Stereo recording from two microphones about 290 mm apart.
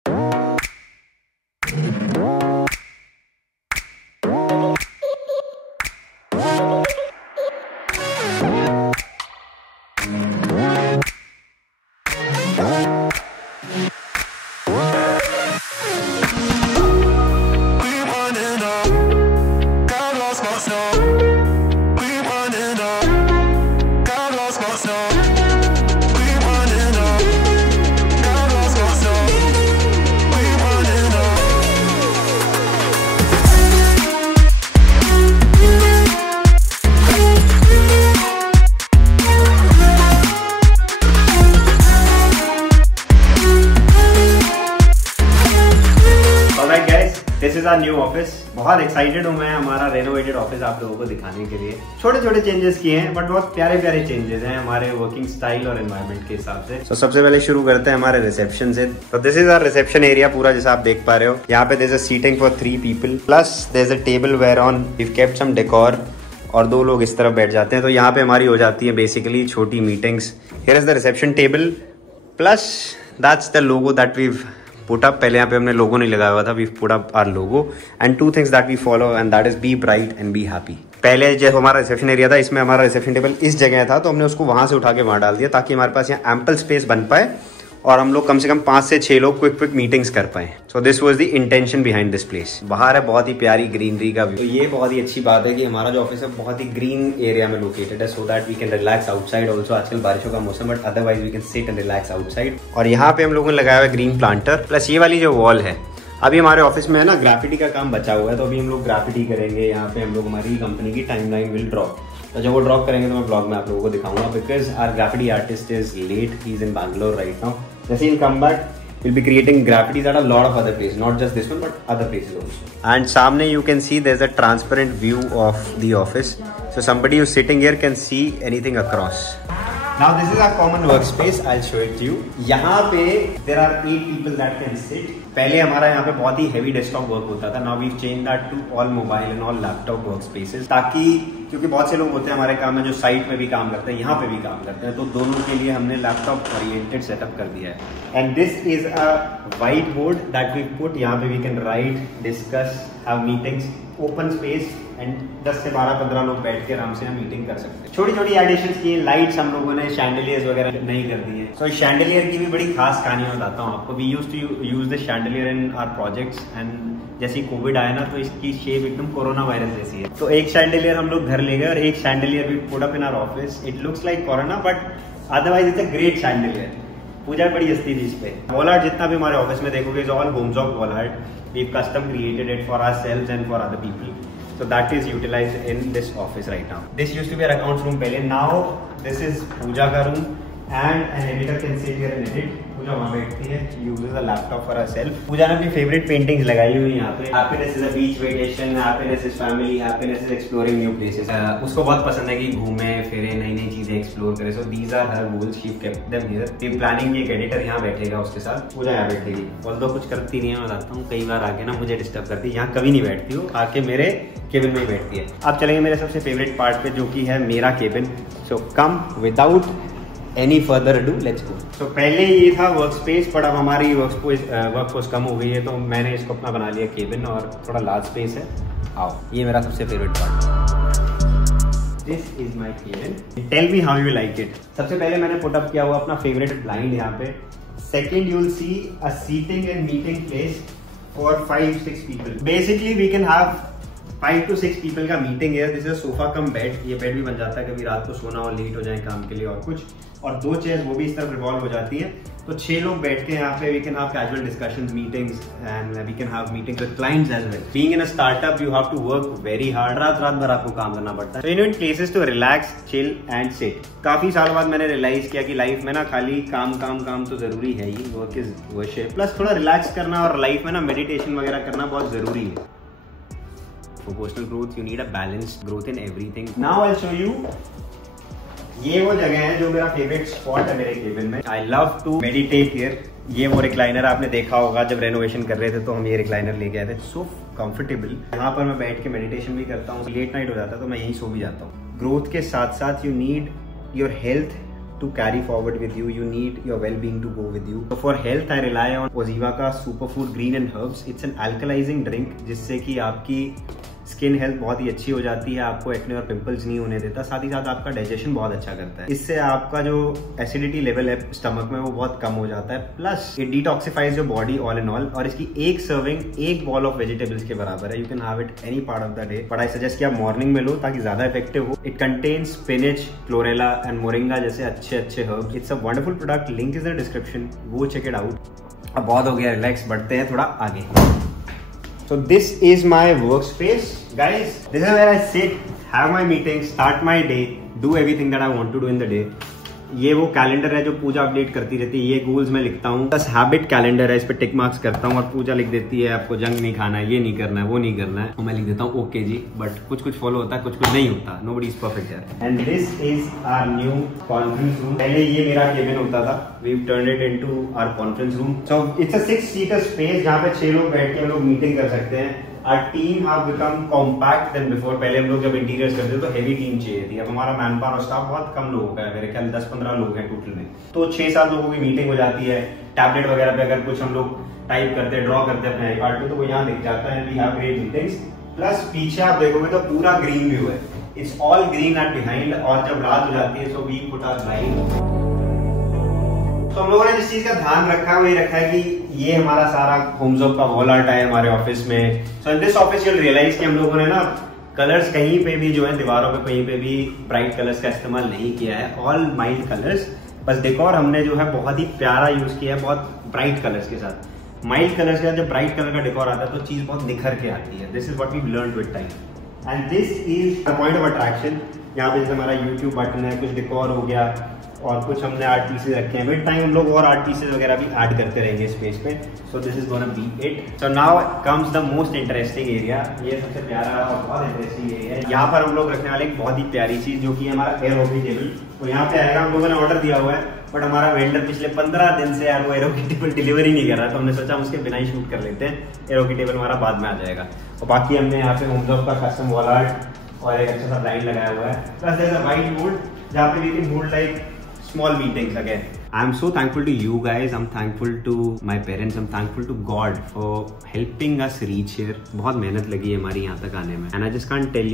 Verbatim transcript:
This is our new office. बहुत excited हूँ मैं हमारा रेनोवेटेड ऑफिस आप लोगों को दिखाने के लिए। छोटे छोटे चेंजेस किए हैं बट बहुत प्यारे प्यारे चेंजेस हैं हमारे वर्किंग स्टाइल और एनवायरनमेंट के हिसाब से। तो सबसे पहले शुरू करते हैं हमारे रिसेप्शन से। तो this is our reception area पूरा जैसा आप देख पा रहे हो। यहाँ पे there is a seating for three people plus there is a table where on we kept some decor और दो लोग इस तरफ बैठ जाते हैं। तो यहाँ पे हमारी हो जाती है बेसिकली छोटी meetings. Here is the reception table plus that's the logo that we put up। पहले यहाँ पे हमने लोगो नहीं लगाया हुआ था। We put up our logo and two things that we follow and that is be bright and be happy। पहले जो हमारा रिसेप्शन एरिया था इसमें हमारा रिसेप्शन टेबल इस जगह था तो हमने उसको वहां से उठा के वहां डाल दिया ताकि हमारे पास यहाँ एम्पल स्पेस बन पाए और हम लोग कम से कम पांच से छह लोग क्विक क्विक मीटिंग्स कर पाए। So this was the intention behind this place. बाहर है बहुत ही प्यारी ग्रीनरी का व्यू। तो ये बहुत ही अच्छी बात है कि हमारा जो ऑफिस है बहुत ही ग्रीन एरिया में लोकेटेड है so that we can relax outside also. आजकल बारिशों का मौसम but otherwise we can sit and relax outside. और यहाँ पे हम लोगों ने लगाया हुआ ग्रीन प्लांटर प्लस ये वाली जो वॉल है। अभी हमारे ऑफिस में है ना ग्राफिटी का काम बचा हुआ है तो अभी हम लोग ग्राफिटी करेंगे। यहाँ पे हम लोग हमारी कंपनी की टाइमलाइन विल ड्रॉप। तो जब वो ड्रॉप करेंगे तो मैं ब्लॉग में आप लोगों को दिखाऊंगा because our graffiti artist is late, he is in Bangalore right now. जैसे इन come back we'll be creating graffitis at a lot of other places, not just this one but other places also. And सामने you can see there's a transparent view of the office, so somebody who's sitting here can see anything across. Now this is our common workspace. I'll show it to you. यहाँ पे there are eight people that can sit. पहले हमारा यहाँ पे बहुत ही heavy desktop work होता था. Now we've changed that to all mobile and all laptop workspaces. ताकि क्योंकि बहुत से लोग होते हैं हमारे काम में जो साइट में भी काम करते हैं यहाँ पे भी काम करते हैं तो दोनों के लिए हमने लैपटॉप ओरिएंटेड सेटअप कर दिया है। And this is a white board that we put. यहाँ पे we can write, discuss, have meetings, open space and दस से बारह पंद्रह लोग बैठ के आराम से हम मीटिंग कर सकते हैं। छोटी छोटी एडिशंस की लाइट्स हम लोगों ने शैंडलियर्स वगैरह नहीं कर दी है। सो so, शैंडलियर की भी बड़ी खास कहानी बताता हूँ आपको। We used to use the chandelier in our projects and जैसे कोविड आया ना तो इसकी शेप एकदम कोरोना वायरस जैसी है। तो एक शैंडलियर हम लोग घर ले गए और एक शैंडलियर भी put up in our office. It looks like corona but otherwise it's a great chandelier. पूजा बड़ी हस्ती थी इस पे। वॉल आर्ट जितना भी हमारे ऑफिस में देखोगे is all Holmes wall art. We custom created it for ourselves and for other people. So that is utilized in this office right now. This used to be our accounts room पहले. Now this is पूजा का room and an editor can sit here and edit. पूजा वहाँ बैठती है, uses a laptop for herself. पूजा ने अपनी favorite paintings लगाई हुई यहाँ पे. Happiness is a beach vacation, happiness is family, happiness is exploring new places. Uh, उसको बहुत पसंद है कि घूमे फिरे, नई नई चीजें explore करे. So these are her goals. She kept them here. We planning की एक editor यहाँ बैठेगा उसके साथ. पूजा यहाँ बैठेगी. Although कुछ करती नहीं है, मैं बताता हूँ. कई बार आके ना मुझे डिस्टर्ब करती है. यहाँ कभी नहीं बैठती हो. आके मेरे केबिन में ही बैठती है। अब चलेंगे मेरे सबसे फेवरेट पार्ट पे जो कि है मेरा cabin. So come without any further do let's go. तो पहले ये था वर्क स्पेस बट अब हमारी वर्क वर्क फोर्स कम हो गई है तो मैंने इसको अपना बना लिया केबिन और थोड़ा लार्ज स्पेस है। आओ ये मेरा सबसे favourite part. This is my cabin. Tell me how you like it. सबसे पहले मैंने पुट अप किया हुआ अपना फेवरेट ब्लाइंड यहाँ पे। Second you will see a seating and meeting place for five six people. Basically we can have five to six people का meeting है. This is sofa cum bed. ये bed भी बन जाता है कभी रात को सोना और लेट हो जाए काम के लिए और कुछ, और दो चेयर्स वो भी इस तरफ रिवॉल्व हो जाती हैं. तो छह लोग बैठ के यहाँ पे we can have casual discussions, meetings and we can have meetings with clients as well. Being in a startup you have to work very hard. रात रात भर आपको काम करना पड़ता है. So you need places to relax, chill and sit. काफी सालों बाद मैंने रियलाइज किया कि लाइफ में ना खाली काम काम काम तो जरूरी है ही, वर्क इज वर्शिप, प्लस थोड़ा रिलैक्स करना और लाइफ में ना मेडिटेशन वगैरह करना बहुत जरूरी है. For personal growth, you need a balanced growth in everything. Now I'll show you. ये वो जगह है जो मेरा फेवरेट स्पॉट है मेरे केबिन में. I love to meditate here. ये वो रिक्लाइनर आपने देखा होगा जब रेनोवेशन कर रहे थे तो हम ये रिक्लाइनर लेके आए थे. So comfortable. यहाँ पर मैं बैठ के मेडिटेशन भी करता हूँ. लेट नाइट हो जाता है तो मैं यहीं सो भी जाता हूँ. ग्रोथ के साथ साथ you need your health to carry forward with you. You need your well-being to go with you. So for health, I rely on Oziva का Superfood Green and Herbs. It's an alkalizing drink जिससे कि आपकी skin health बहुत ही अच्छी हो जाती है. आपको एक्ने और पिंपल्स नहीं होने देता. साथ ही साथ आपका डाइजेशन बहुत अच्छा करता है. इससे आपका जो एसिडिटी लेवल है स्टमक में वो बहुत कम हो जाता है. Plus it detoxifies your body all in all. और इसकी एक सर्विंग एक बॉल ऑफ वेजिटेबल्स के बराबर है. You can have it any part of the day, but I suggest कि आप मॉर्निंग में लो ताकि ज्यादा इफेक्टिव हो. It contains spinach, chlorella and moringa जैसे अच्छे अच्छे herbs. It's a wonderful product. Link is the description. Go check it out. अब बहुत हो गया रिलैक्स, बढ़ते हैं थोड़ा आगे. So this is my workspace, guys. This is where I sit, have my meetings, start my day, do everything that I want to do in the day. ये वो कैलेंडर है जो पूजा अपडेट करती रहती है. ये गोल्स मैं लिखता हूँ. बस हैबिट कैलेंडर है, इस पे टिक मार्क्स करता हूँ और पूजा लिख देती है आपको जंक नहीं खाना है, ये नहीं करना है, वो नहीं करना है. और मैं लिख देता हूँ ओके जी. बट कुछ कुछ फॉलो होता है, कुछ कुछ नहीं होता. Nobody is perfect here. And this is our new conference room. पहले ये मेरा केबिन होता था. We turned it into our conference room. So it's a six seater space जहाँ पे छह लोग बैठ के हम लोग मीटिंग कर सकते हैं. Our team have become compact than before. पहले हम लोग जब इंटीरियर्स करते थे तो हेवी टीम चाहिए थी. अब हमारा मैन पावर और स्टाफ बहुत कम लोगों का है. मेरे ख्याल दस पंद्रह लोग हैं टोटल में. तो छह सात लोगों की मीटिंग हो जाती है. टैबलेट वगैरह पे अगर कुछ हम लोग टाइप करते हैं, ड्रॉ करते हैं अपने आईपैड पे तो वो यहाँ दिख जाता है. We have great meetings. Plus पीछे आप देखोगे तो पूरा ग्रीन व्यू है. It's all green eight behind. और जब रात हो जाती है so we put our light. तो हम लोगों ने जिस चीज का ध्यान रखा है वही रखा है कि ये हमारा सारा होमजॉब का वॉल आर्ट है हमारे ऑफिस में. सो in this office you'll realise कि हम लोगों ने ना कलर्स कहीं पे भी जो है दीवारों पे कहीं पे भी ब्राइट कलर्स का इस्तेमाल नहीं किया है. All mild colours. बस डेकोर हमने जो है बहुत ही प्यारा यूज किया है, बहुत ब्राइट कलर्स के साथ. माइल्ड कलर्स के साथ जब ब्राइट कलर का डेकोर आता है तो चीज बहुत निखर के आती है. This is what we learned with time. And this is the point of attraction. यहाँ पे जैसे हमारा यूट्यूब बटन है, कुछ डेकोर हो गया और कुछ हमने आर्ट पीसेज रखे हैं. विद टाइम हम लोग और आर्ट पीसेज वगैरह भी ऐड करते रहेंगे स्पेस पे. So this is gonna be it. So now comes the most interesting area. ये सबसे प्यारा और बहुत इंटरेस्टिंग एरिया है. यहाँ पर हम लोग रखने वाले एक बहुत ही प्यारी चीज जो कि हमारा एरोबी टेबल. तो यहाँ पे आएगा. हम लोगों ने ऑर्डर दिया हुआ है बट हमारा वेंडर पिछले पंद्रह दिन से यार वो एरोबी टेबल डिलीवरी नहीं कर रहा. तो हमने सोचा हम उसके बिना ही शूट कर लेते हैं. एरोबी टेबल हमारा बाद में आ जाएगा. और बाकी हमने यहाँ पे होमजॉब का कस्टम वॉल आर्ट और एक अच्छा सा ब्लाइंड लगाया हुआ है. Plus there is a white board जहाँ पे we can hold like small meetings again. I'm so thankful to you guys. I'm thankful to my parents. I'm thankful to God for helping us reach here. बहुत मेहनत लगी है हमारी यहाँ तक आने में. And I just can't tell you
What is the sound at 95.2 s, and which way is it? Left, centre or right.
A man's voice, centre.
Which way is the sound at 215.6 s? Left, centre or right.
Centre.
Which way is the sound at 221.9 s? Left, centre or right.
Centre.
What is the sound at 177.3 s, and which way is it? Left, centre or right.
A man's voice, centre.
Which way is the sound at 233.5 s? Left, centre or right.
Centre.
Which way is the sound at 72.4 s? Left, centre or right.
Centre.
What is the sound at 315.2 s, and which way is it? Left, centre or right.
Speech, centre.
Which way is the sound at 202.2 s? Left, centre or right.
Centre.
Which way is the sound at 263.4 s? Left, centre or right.
Centre.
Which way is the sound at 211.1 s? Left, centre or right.
Centre.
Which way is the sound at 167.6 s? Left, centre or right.
Centre.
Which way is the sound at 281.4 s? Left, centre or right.
Centre.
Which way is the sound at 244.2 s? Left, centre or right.
Centre.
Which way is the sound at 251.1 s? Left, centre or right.
Centre.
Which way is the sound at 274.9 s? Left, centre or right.
Centre.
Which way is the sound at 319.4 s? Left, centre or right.
Centre.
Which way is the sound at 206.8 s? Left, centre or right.
Centre.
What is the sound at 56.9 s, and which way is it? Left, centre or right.
Speech, centre.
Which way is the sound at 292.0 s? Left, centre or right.
Centre.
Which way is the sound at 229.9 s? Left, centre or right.
Centre.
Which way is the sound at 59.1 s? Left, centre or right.
Centre.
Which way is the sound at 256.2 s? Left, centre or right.
Centre.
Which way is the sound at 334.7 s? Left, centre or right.
Centre.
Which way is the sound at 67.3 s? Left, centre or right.
Centre.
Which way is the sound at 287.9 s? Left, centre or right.
Centre.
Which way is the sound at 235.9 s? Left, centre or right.
Centre.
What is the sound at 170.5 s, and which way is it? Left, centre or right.
A man's voice, centre.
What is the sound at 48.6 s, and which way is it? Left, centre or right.
A man's voice, centre.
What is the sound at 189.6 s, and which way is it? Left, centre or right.
A man's voice, centre.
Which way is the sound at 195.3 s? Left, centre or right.
Centre.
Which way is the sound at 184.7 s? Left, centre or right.
Centre.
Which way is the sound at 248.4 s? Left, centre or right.
Centre.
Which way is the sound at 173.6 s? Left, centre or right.
Centre.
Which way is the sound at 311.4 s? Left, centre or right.
Centre.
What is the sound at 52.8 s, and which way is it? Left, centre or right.
A man's voice, centre.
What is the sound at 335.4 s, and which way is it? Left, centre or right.
Speech, centre.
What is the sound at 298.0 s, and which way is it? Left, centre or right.
Speech, centre.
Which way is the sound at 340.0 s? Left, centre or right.
Centre.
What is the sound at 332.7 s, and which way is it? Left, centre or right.
Speech, centre.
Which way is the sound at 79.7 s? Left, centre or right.
Centre.